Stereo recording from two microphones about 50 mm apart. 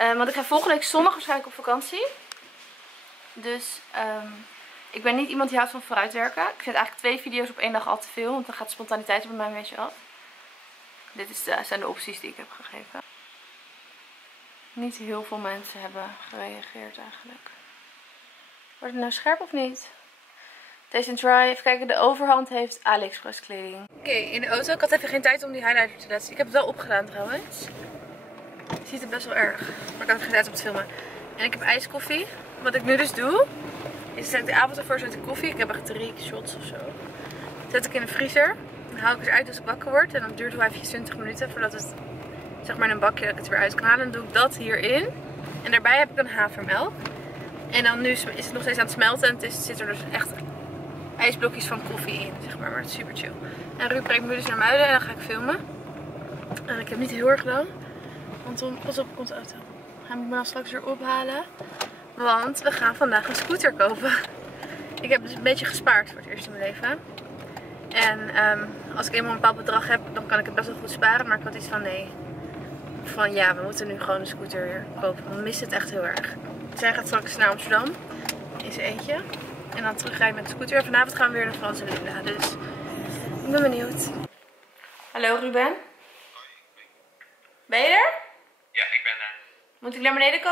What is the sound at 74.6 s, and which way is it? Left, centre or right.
Speech, centre.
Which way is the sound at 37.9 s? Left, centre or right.
Centre.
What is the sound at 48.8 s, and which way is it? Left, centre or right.
Speech, centre.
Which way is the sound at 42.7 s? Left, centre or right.
Centre.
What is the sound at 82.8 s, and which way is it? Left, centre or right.
Vehicle, left.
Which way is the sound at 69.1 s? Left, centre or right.
Centre.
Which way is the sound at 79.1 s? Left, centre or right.
Centre.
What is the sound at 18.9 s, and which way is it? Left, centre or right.
Speech, left.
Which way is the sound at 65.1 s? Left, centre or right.
Centre.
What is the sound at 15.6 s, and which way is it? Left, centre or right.
Speech, left.